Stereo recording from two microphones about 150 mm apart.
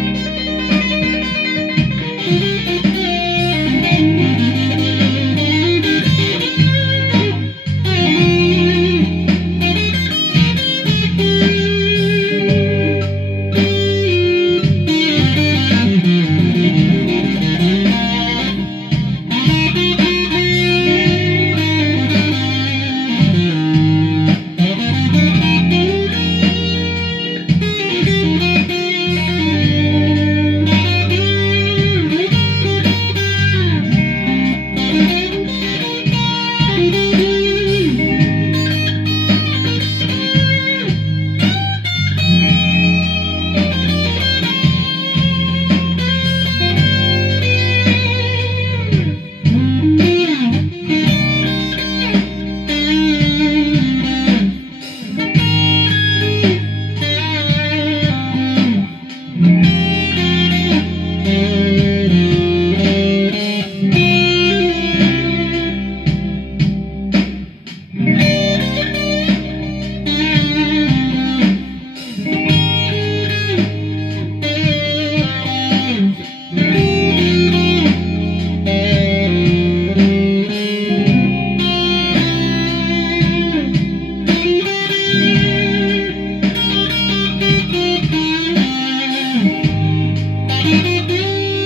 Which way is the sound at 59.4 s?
35° right (ahead or behind).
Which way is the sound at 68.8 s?
35° right (ahead or behind).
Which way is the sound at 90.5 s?
35° right (ahead or behind).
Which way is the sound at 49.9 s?
35° right (ahead or behind).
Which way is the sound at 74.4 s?
30° right (ahead or behind).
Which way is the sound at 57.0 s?
35° right (ahead or behind).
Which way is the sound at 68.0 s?
40° right (ahead or behind).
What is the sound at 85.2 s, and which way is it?
Music, 35° right (ahead or behind).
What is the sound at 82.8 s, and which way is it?
Music, 35° right (ahead or behind).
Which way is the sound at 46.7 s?
35° right (ahead or behind).